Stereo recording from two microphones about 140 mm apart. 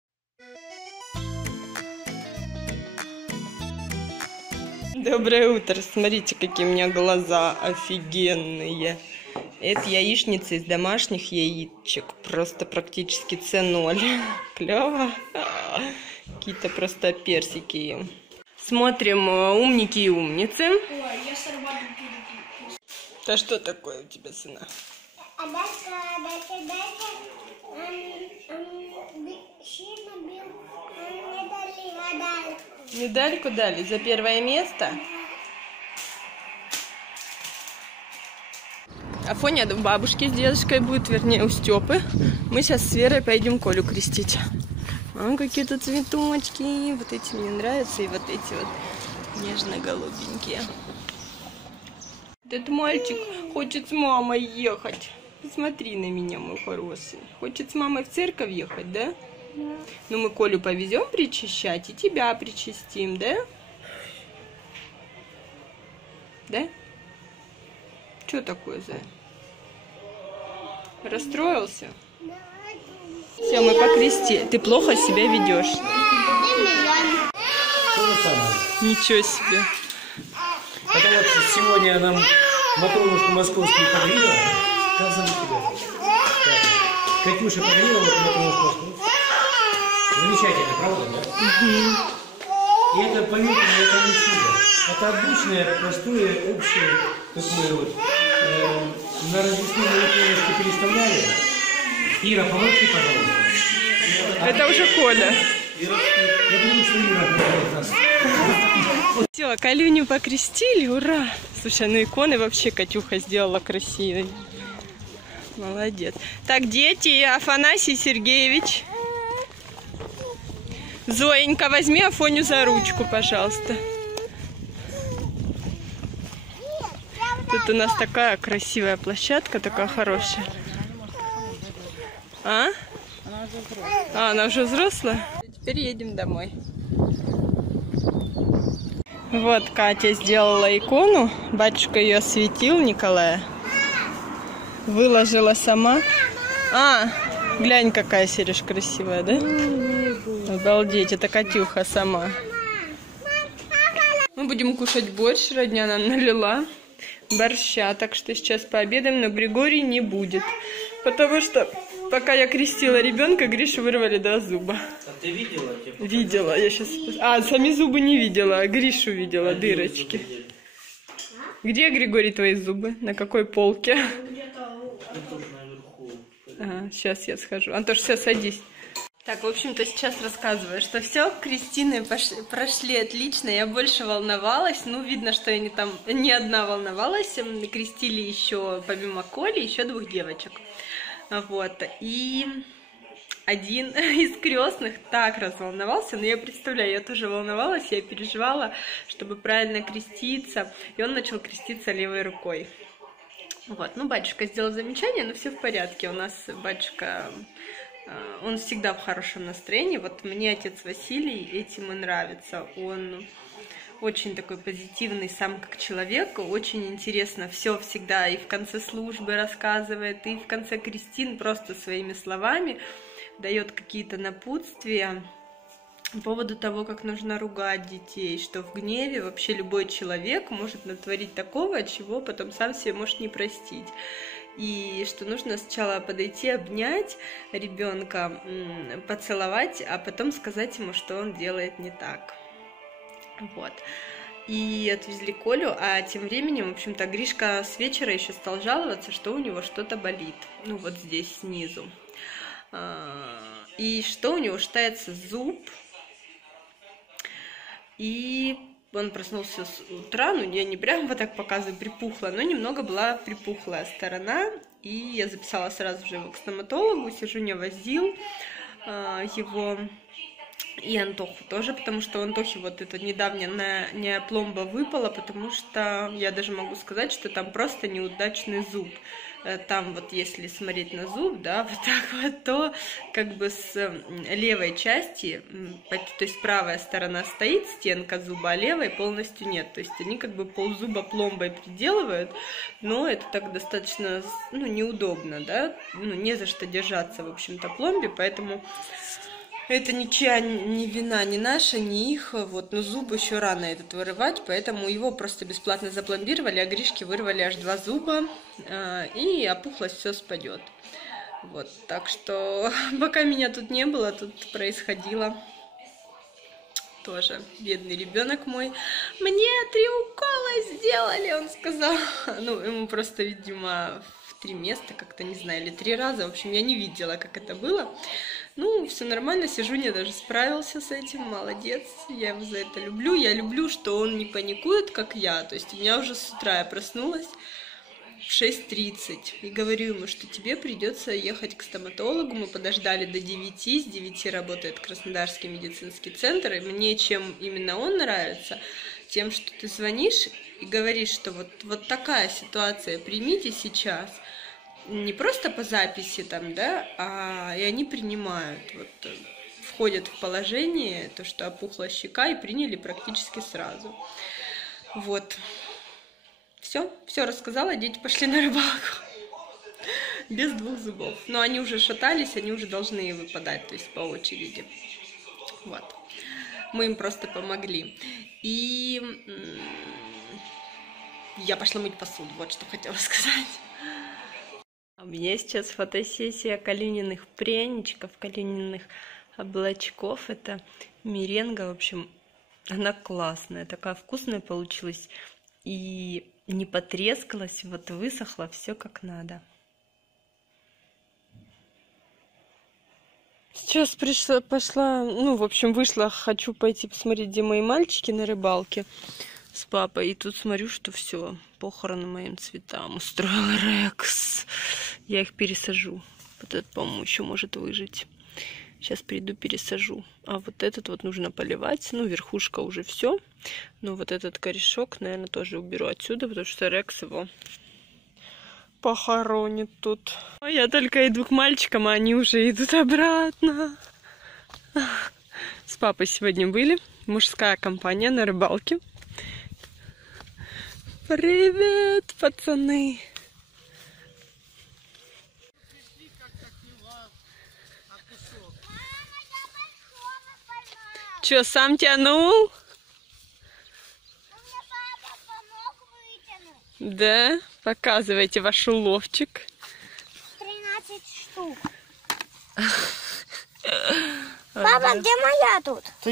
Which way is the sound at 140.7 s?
35° left (ahead or behind).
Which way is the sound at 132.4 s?
Centre (ahead or behind).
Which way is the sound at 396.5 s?
10° left (ahead or behind).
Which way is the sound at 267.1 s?
15° left (ahead or behind).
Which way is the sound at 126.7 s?
Centre (ahead or behind).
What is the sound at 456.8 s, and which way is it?
Speech, 5° left (ahead or behind).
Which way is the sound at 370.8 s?
5° right (ahead or behind).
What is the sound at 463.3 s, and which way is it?
Hiccup, 5° left (ahead or behind).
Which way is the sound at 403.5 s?
15° left (ahead or behind).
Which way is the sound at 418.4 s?
Centre (ahead or behind).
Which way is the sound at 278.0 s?
15° left (ahead or behind).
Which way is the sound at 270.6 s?
20° left (ahead or behind).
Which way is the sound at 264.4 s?
20° left (ahead or behind).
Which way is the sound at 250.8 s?
15° left (ahead or behind).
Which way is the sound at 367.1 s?
15° left (ahead or behind).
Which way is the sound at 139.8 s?
15° left (ahead or behind).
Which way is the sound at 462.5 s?
Centre (ahead or behind).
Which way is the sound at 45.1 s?
10° left (ahead or behind).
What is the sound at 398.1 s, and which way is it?
Speech, 15° right (ahead or behind).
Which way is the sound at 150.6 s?
35° left (ahead or behind).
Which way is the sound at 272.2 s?
15° right (ahead or behind).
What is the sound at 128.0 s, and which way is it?
Speech, 5° left (ahead or behind).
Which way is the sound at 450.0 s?
10° left (ahead or behind).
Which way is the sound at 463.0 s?
20° right (ahead or behind).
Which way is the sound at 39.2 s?
Centre (ahead or behind).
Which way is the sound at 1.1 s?
Centre (ahead or behind).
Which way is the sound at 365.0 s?
15° left (ahead or behind).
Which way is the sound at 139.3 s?
15° left (ahead or behind).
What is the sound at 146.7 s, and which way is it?
Speech, 25° left (ahead or behind).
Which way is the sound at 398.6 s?
10° left (ahead or behind).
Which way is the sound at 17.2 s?
70° left (ahead or behind).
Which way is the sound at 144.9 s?
65° left (ahead or behind).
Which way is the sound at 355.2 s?
5° right (ahead or behind).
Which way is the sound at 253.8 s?
20° left (ahead or behind).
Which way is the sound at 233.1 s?
20° left (ahead or behind).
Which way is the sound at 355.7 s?
15° left (ahead or behind).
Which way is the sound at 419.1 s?
Centre (ahead or behind).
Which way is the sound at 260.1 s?
15° left (ahead or behind).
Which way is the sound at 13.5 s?
5° left (ahead or behind).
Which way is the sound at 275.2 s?
20° left (ahead or behind).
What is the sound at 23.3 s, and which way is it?
Speech, 5° left (ahead or behind).